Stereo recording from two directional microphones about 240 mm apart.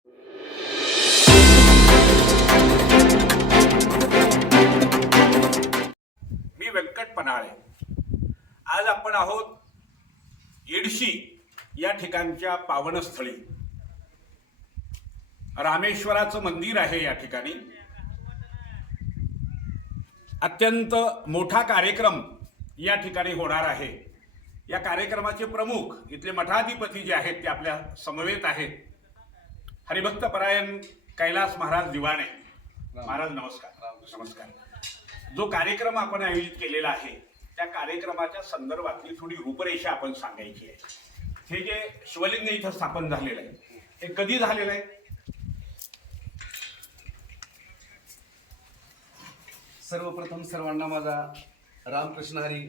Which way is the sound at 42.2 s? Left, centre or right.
Centre.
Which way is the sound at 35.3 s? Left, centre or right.
Centre.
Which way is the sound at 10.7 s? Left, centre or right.
Centre.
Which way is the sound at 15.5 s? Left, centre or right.
Centre.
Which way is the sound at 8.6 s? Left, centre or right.
Centre.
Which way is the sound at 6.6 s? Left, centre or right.
Centre.